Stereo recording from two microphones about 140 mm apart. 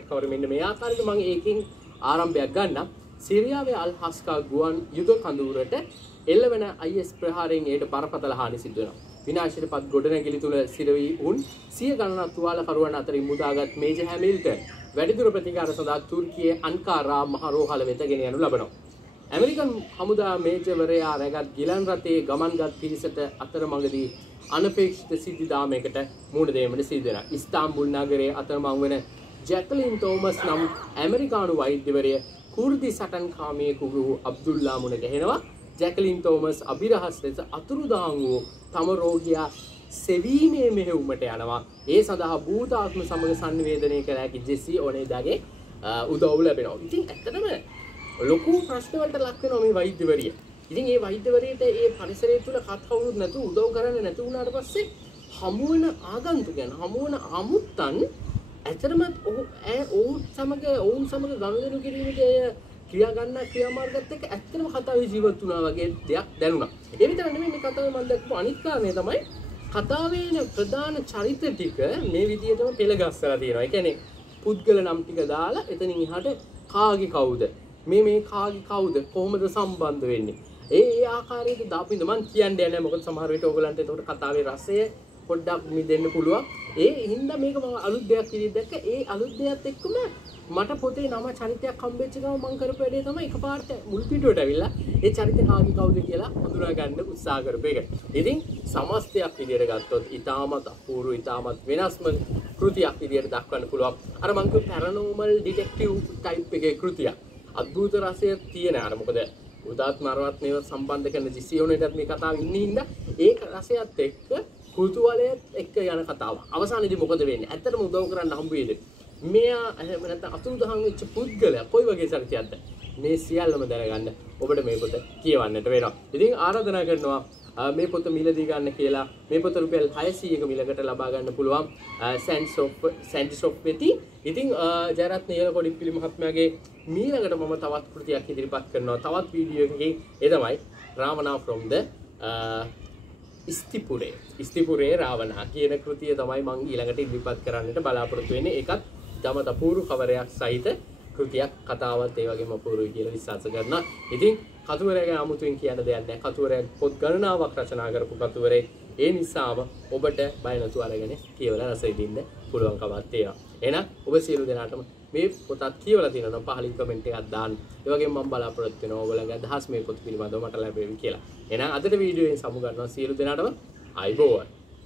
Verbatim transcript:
කවර මෙන්න මේ ආකාරයට මම ඒකෙන් ආරම්භයක් ගන්නම්. සිරියාවේ අල් හස්කා ගුවන් යුද කඳවුරට එල්ලවන අයි එස් ප්‍රහාරයෙන් ඒට බරපතල හානි සිදු වෙනවා. විනාශයටපත් ගොඩනැගිලි තුල සිරවි උන් සිය ගණනක් තුවාලකරුවන් අතරින් මුදාගත් මේජර් හැමිල්ටන් වැඩිදුර ප්‍රතිකාර සඳහා තුර්කියේ අන්කාරා මහ රෝහල වෙත ගෙන යනු ලබනවා. ඇමරිකන් හමුදා මේජර්වරයා රැගත් ගිලන් රථයේ ගමන්ගත් පිරිසට අතරමඟදී අනපේක්ෂිත සිද්ධාමයකට මුහුණ දීමට සිදු වෙනවා. ඉස්තාම්බුල් නගරයේ අතරමං වන ජැකලින් තෝමස් නම් ඇමරිකානු වෛද්‍යවරිය කුර්දි සටන්කාමියෙකු අබ්දුල්ලා මුණ ගැහෙනවා. ජැකලින් තෝමස් අභිරහස් ලෙස අතුරුදහන් වූ තම රෝගියා සෙවීමේ මෙහෙයුමට යනවා. ඒ සඳහා භූතාත්ම සමග සංවේදනය කළ හැකි ජෙසි ඔනේදාගේ උදව් ලැබෙනවා. ඉතින් ඇත්තටම ලොකු ප්‍රශ්න වලට ලක් වෙනවා මේ වෛද්‍යවරිය. ඉතින් මේ වෛද්‍යවරියට මේ පරිසරය තුල කතාවුරුත් නැතුව උදව් කරන්නේ නැති වුණාට පස්සේ හමු වෙන ආගන්තුකයන් හමු වෙන අමුත්තන් ඇත්තටම ඔවුන් සමග ඔවුන් සමග ගනුදෙනු කිරීමේ ක්‍රියා ගන්න ක්‍රියාමාර්ගات එක්ක ඇත්තටම කතාවේ ජීවත් වුණා වගේ දෙයක් දැනුණා. ඒ විතර නෙමෙයි මේ කතාවේ මම දැක්කපු අනිත් කාරණේ තමයි කතාවේ ප්‍රධාන චරිත ටික මේ විදිහටම පෙළගස්සලා තියෙනවා. ඒ කියන්නේ පුද්ගල නම් ටික දාලා එතනින් එහාට කාගේ කවුද? මේ මේ කාගේ කවුද? කොහොමද සම්බන්ධ වෙන්නේ? ඒ ඒ ආකාරයට දාපින්ද මම කියන්නේ නැහැ. මොකද සමහර විට ඕගලන්ට ඒකට කතාවේ රසය පොඩ්ඩක් මිදෙන්න පුළුවන්. ඒ හින්දා මේක මම අලුත් දෙයක් විදිහට දැක්ක. ඒ අලුත් දෙයත් එක්කම මට පොතේ නම චරිතයක් හම්බෙච්ච ගමන් මම කරපු වැඩේ තමයි එකපාරට මුල් පිටුවට ඇවිල්ලා ඒ චරිතය කාගේ කවුද කියලා හඳුනා ගන්න උත්සාහ කරපු එක. ඉතින් සමස්තයක් විදිහට ගත්තොත් ඊටමත් අපූර්ව ඊටමත් වෙනස්ම කෘතියක් විදිහට දක්වන්න පුළුවන්. අර මම කිව්ව පැරනෝමල් ඩිටෙක්ටිව් ටයිප් එකේ කෘතියක්. අద్భుත රසය තියෙන අර මොකද උදාත් මරවත් මේව සම්බන්ධ කරන ජිසියෝනෙටත් මේ කතාව ඉන්නේ හින්දා ඒ රසයත් එක්ක කුතුහලයත් එක්ක යන කතාවක්. අවසානයේදී මොකද වෙන්නේ? ඇත්තටම උදව් කරන්න හම්බ වෙන්නේ. මෙයා නැත්නම් අතුරුදහන් වෙච්ච පුද්ගලයා කොයි වගේ චරිතයක්ද? මේ සියල්ලම දැනගන්න ඔබට මේ පොත කියවන්නට වෙනවා. ඉතින් ආරාධනා කරනවා මේ පොත මිලදී ගන්න කියලා. මේ පොත රුපියල් හයසීයක මිලකට ලබා ගන්න පුළුවන් සැන්ඩ්ස් ඔෆ් සැන්ඩ්ස් ඔෆ් වෙති. ඉතින් ජයරත්න ඊළකොඩිපිලි මහත්මයාගේ මීළඟට මම තවත් කෘතියක් ඉදිරිපත් කරනවා. තවත් වීඩියෝ එකකින් ඒ තමයි රාවණා from the ඉස්තිපුරේ ඉස්තිපුරේ රාවණා කියන කෘතිය තමයි මම ඊළඟට ඉදිරිපත් කරන්නට බලාපොරොත්තු වෙන්නේ. ඒකත් තමත අපූර්ව කවරයක් සහිත කෘතියක් කතාවත් ඒ වගේම අපූර්වයි කියලා විශ්වාස කරනවා. ඉතින් කතුවරයාගේ 아무තුන් කියන දෙයක් නැහැ. කතුවරයා පොත් ගණනාවක් රචනා කරපු කතුවරේ. ඒ නිසාම ඔබට බය නැතුව අරගෙන කියවලා රස විඳින්න පුළුවන්කමක් තියෙනවා. එහෙනම් ඔබ සියලු දෙනාටම මේ පොතත් කියවලා තියෙනවා නම් පහලින් කමෙන්ට් එකක් දාන්න. ඒ වගේම මම බලාපොරොත්තු වෙනවා ඔයගොල්ලන්ගේ අදහස් මේ පොත පිළිබඳව මට ලැබෙවි කියලා. එහෙනම් අදට වීඩියෝ එකෙන් සමු ගන්නවා සියලු දෙනාටම අයබෝවන්.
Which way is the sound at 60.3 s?
5° left (ahead or behind).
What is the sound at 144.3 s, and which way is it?
Speech, 5° left (ahead or behind).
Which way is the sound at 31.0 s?
5° left (ahead or behind).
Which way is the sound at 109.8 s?
5° left (ahead or behind).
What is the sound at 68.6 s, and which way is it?
Speech, 5° left (ahead or behind).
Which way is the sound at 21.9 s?
5° left (ahead or behind).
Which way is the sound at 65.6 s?
5° left (ahead or behind).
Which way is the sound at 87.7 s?
5° left (ahead or behind).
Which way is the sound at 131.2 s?
5° left (ahead or behind).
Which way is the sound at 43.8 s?
5° left (ahead or behind).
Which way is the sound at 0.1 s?
5° left (ahead or behind).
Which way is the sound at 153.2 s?
5° left (ahead or behind).